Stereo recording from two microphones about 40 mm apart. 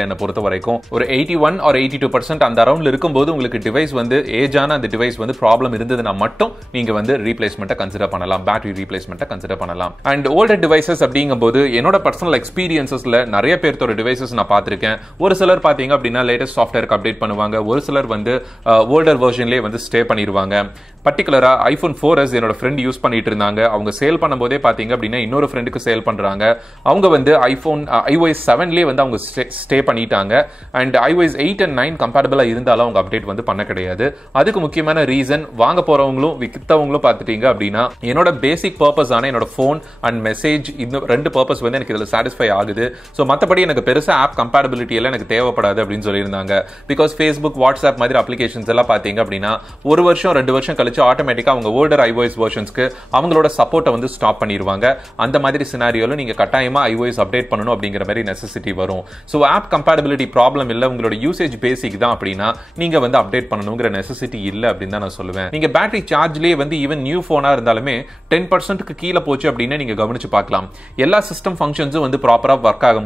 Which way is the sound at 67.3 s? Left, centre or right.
Centre.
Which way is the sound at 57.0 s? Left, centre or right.
Right.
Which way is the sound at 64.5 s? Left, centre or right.
Centre.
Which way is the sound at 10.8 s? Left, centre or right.
Right.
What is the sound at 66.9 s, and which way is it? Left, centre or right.
Speech, right.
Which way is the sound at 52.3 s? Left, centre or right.
Right.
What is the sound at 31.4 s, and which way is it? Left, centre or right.
Speech, right.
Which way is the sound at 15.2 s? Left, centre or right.
Right.